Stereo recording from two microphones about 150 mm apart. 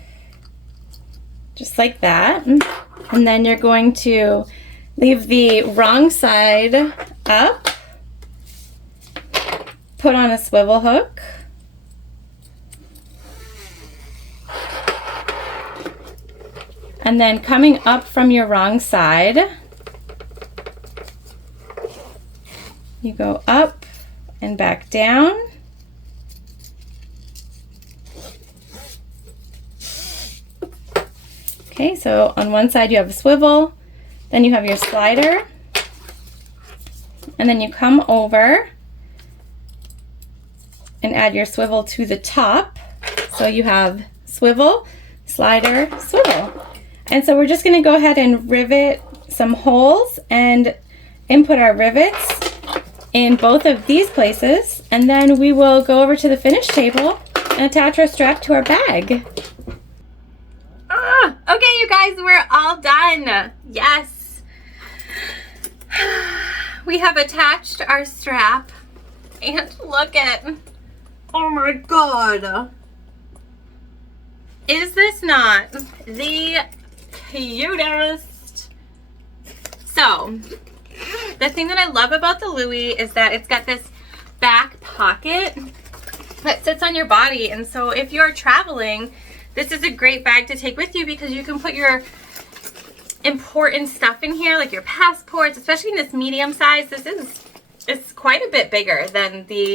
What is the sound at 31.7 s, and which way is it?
Speech, 50° left (ahead or behind).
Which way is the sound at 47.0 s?
45° left (ahead or behind).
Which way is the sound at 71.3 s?
15° right (ahead or behind).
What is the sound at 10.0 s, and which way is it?
Speech, 45° left (ahead or behind).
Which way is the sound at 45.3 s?
50° left (ahead or behind).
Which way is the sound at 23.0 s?
45° left (ahead or behind).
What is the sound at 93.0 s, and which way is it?
Speech, 5° right (ahead or behind).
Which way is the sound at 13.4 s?
Centre (ahead or behind).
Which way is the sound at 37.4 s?
45° left (ahead or behind).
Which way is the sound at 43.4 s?
55° left (ahead or behind).